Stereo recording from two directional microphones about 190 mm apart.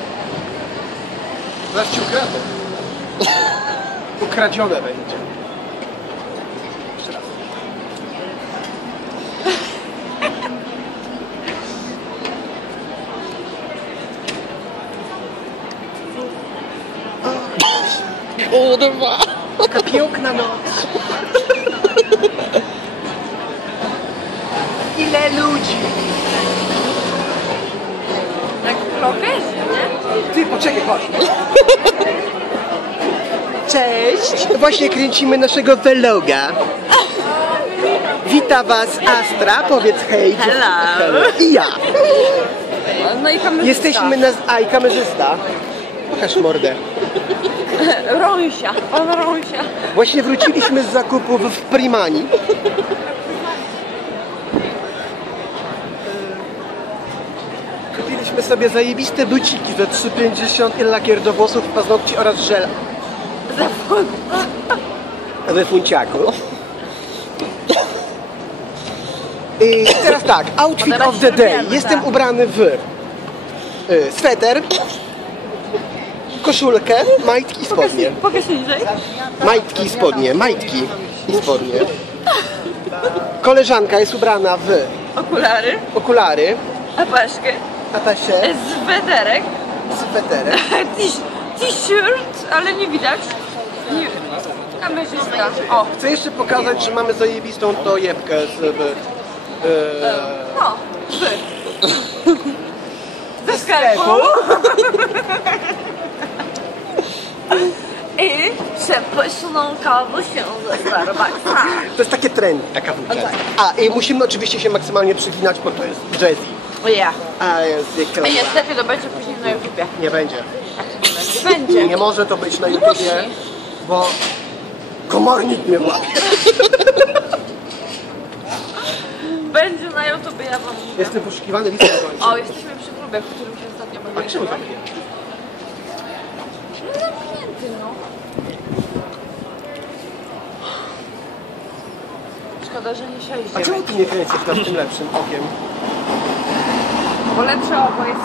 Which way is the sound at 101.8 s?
30° right (ahead or behind).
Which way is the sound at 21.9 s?
35° right (ahead or behind).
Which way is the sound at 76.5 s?
Centre (ahead or behind).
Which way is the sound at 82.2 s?
20° left (ahead or behind).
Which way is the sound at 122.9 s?
Centre (ahead or behind).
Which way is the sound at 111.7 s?
10° right (ahead or behind).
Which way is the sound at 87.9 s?
10° right (ahead or behind).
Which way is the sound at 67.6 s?
35° right (ahead or behind).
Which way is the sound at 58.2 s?
15° right (ahead or behind).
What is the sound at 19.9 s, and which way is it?
A woman's voice, 10° right (ahead or behind).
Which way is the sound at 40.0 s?
20° right (ahead or behind).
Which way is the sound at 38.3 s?
5° right (ahead or behind).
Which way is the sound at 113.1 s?
Centre (ahead or behind).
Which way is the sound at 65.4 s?
10° right (ahead or behind).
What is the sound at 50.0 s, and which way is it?
Speech, 10° right (ahead or behind).